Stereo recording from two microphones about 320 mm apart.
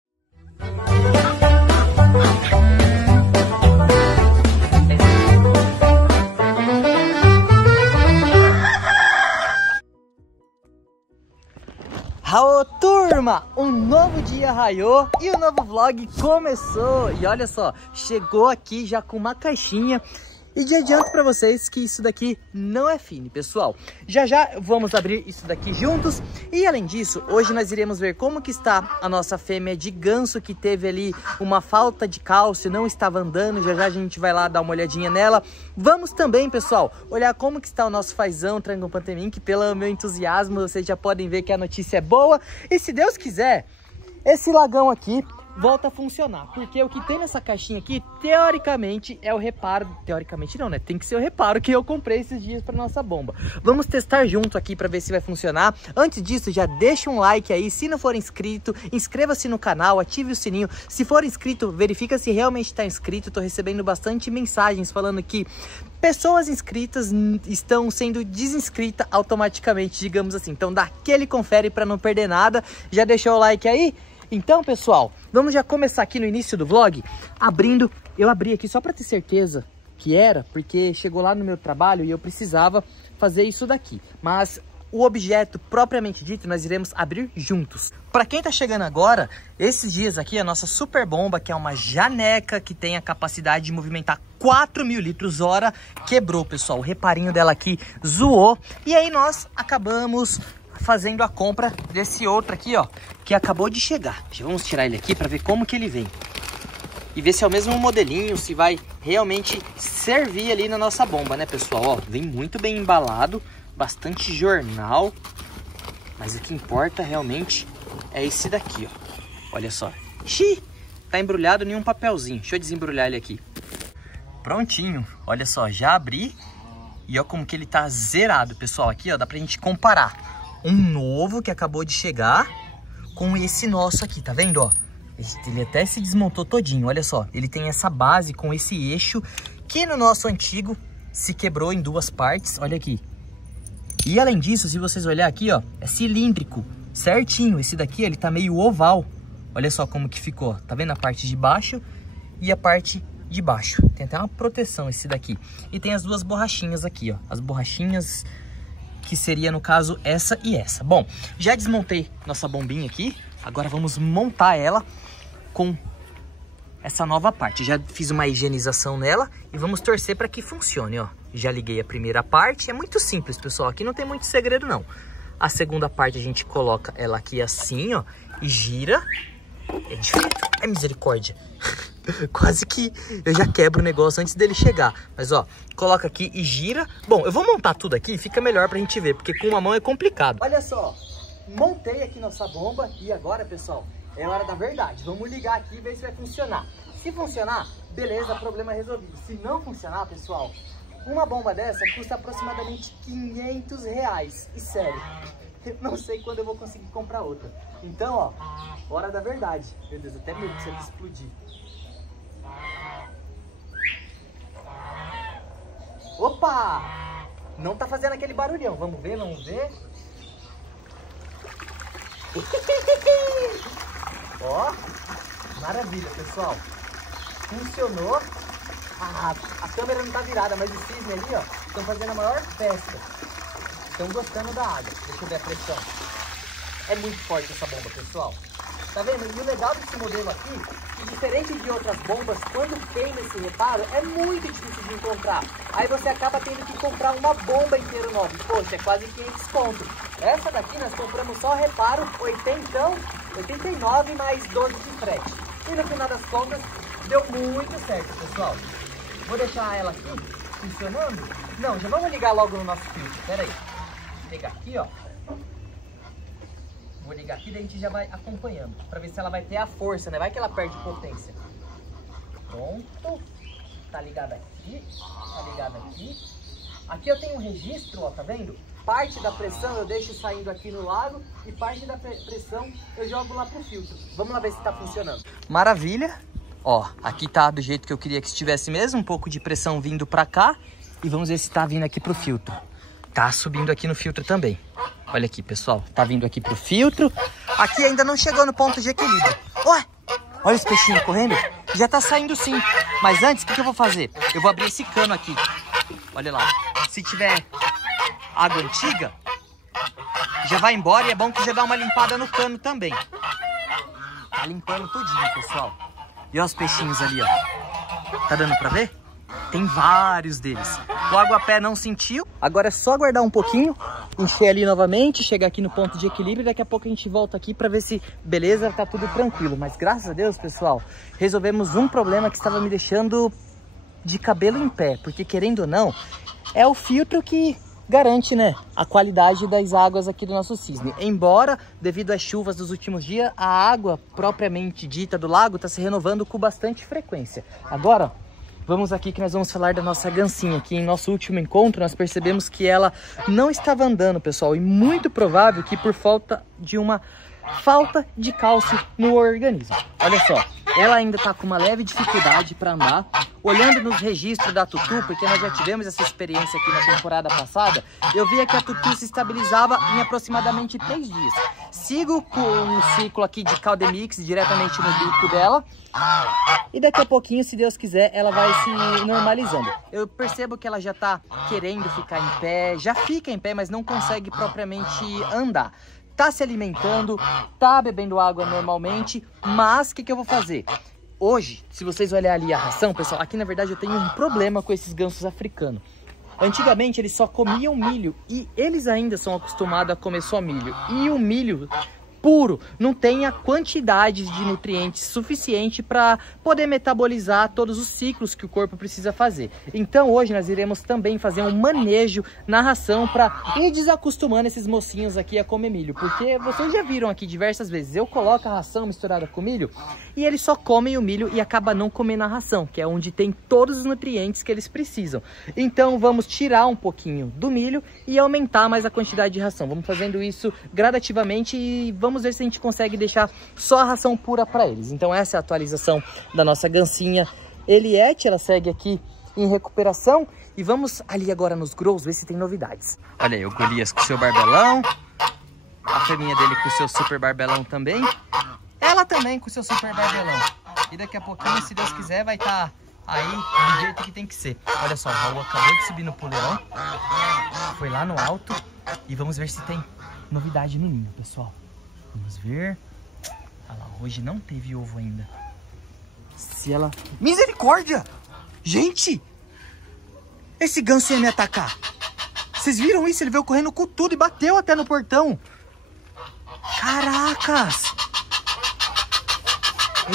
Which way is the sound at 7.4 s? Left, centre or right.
Centre.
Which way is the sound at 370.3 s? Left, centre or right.
Centre.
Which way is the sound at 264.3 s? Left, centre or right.
Centre.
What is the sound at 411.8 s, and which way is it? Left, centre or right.
Speech, centre.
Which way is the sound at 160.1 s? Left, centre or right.
Centre.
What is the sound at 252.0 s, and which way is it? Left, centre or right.
Speech, centre.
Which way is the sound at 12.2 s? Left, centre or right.
Centre.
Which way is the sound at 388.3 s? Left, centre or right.
Centre.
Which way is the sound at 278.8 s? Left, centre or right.
Centre.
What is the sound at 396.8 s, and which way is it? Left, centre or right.
Speech, right.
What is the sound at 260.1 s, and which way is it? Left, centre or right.
Speech, centre.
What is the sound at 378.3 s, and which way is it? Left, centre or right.
Speech, centre.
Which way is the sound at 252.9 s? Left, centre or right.
Centre.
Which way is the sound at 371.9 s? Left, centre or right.
Centre.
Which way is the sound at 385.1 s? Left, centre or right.
Centre.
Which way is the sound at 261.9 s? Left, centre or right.
Centre.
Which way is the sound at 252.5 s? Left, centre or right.
Centre.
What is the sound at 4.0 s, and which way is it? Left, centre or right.
Music, centre.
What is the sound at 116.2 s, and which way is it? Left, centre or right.
Speech, centre.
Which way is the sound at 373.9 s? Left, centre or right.
Centre.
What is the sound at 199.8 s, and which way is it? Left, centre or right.
A man's voice, centre.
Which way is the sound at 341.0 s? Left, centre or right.
Centre.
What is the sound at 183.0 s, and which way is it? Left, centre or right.
A man's voice, centre.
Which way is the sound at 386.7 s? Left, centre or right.
Left.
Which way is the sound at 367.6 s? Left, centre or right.
Centre.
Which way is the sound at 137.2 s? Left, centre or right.
Centre.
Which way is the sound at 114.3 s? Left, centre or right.
Centre.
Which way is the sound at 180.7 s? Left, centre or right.
Centre.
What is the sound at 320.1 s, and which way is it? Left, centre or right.
A man's voice, centre.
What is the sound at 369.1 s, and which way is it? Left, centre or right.
Speech, centre.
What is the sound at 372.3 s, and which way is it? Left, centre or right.
Goose, centre.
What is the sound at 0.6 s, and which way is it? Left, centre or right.
Music, centre.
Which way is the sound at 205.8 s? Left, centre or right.
Centre.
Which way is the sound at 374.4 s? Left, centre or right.
Centre.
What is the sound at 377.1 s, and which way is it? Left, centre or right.
Speech, right.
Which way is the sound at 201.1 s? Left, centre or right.
Centre.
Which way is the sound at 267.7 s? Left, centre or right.
Centre.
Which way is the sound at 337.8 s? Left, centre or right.
Centre.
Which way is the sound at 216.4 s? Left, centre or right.
Centre.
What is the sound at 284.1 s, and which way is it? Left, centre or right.
Speech, centre.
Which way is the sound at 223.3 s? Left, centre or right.
Centre.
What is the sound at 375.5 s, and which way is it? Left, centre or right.
Goose, centre.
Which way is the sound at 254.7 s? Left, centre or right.
Centre.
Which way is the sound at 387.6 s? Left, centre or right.
Centre.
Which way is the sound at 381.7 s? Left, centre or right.
Centre.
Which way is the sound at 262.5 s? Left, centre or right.
Centre.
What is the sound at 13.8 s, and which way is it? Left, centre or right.
Speech, centre.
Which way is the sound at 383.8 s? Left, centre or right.
Centre.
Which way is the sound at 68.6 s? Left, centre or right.
Centre.